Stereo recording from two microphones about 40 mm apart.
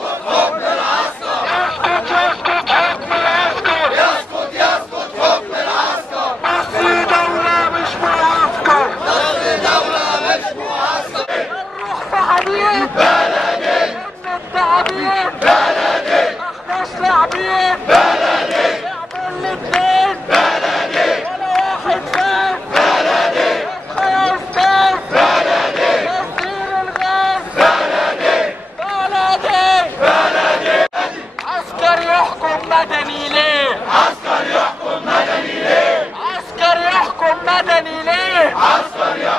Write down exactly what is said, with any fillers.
حكم العسكر يسقط يسقط حكم العسكر نصر دولة مش معسكر نصر دولة مش معسكر نروح في حديد بلدي التعبير بلدي احناش لاعبين بلدي لعبوا الاتنين بلدي ولا واحد فاز بلدي اصحى يا استاذ بلدي تصدير الغاز بلدي بلدي بلدي عسكر يحكم مدني ليه؟ عسكر يحكم مدني ليه؟ عسكر يحكم مدني ليه؟ عسكر يحكم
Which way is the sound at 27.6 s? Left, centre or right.
Centre.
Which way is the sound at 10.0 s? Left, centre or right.
Right.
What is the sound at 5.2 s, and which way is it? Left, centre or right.
Battle cry, right.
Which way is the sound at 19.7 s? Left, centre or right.
Centre.